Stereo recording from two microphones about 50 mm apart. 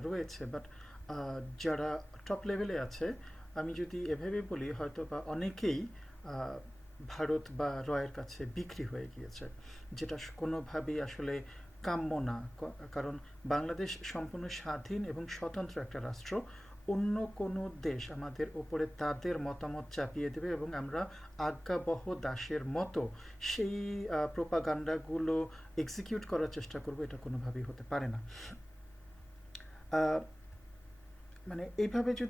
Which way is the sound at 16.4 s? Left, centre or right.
Centre.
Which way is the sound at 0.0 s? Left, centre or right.
Centre.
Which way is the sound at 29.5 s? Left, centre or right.
Centre.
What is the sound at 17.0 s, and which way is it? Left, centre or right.
Speech, centre.